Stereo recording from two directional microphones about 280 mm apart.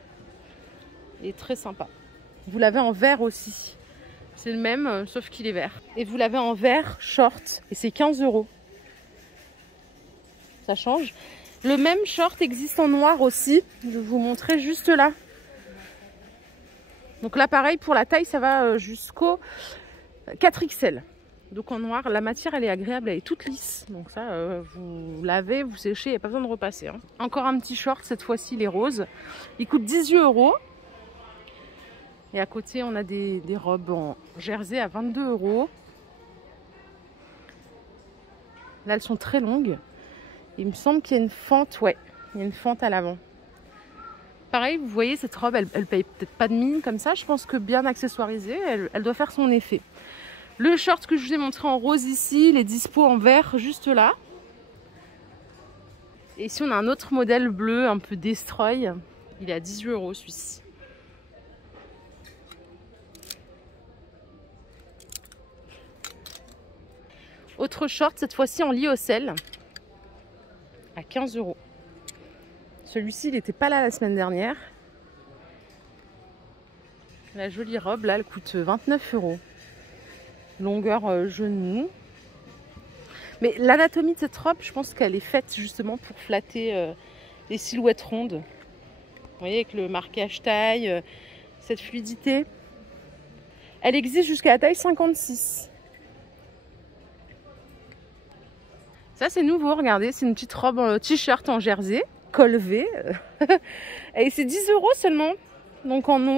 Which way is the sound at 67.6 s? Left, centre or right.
Centre.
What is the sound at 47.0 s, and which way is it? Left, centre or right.
Speech, centre.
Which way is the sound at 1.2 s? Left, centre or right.
Centre.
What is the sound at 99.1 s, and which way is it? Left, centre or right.
Speech, centre.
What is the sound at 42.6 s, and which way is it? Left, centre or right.
Speech, centre.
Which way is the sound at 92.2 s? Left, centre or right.
Centre.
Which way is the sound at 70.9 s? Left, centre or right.
Centre.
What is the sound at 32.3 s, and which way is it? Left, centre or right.
Speech, centre.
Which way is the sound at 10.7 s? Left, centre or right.
Centre.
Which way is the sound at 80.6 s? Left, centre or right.
Centre.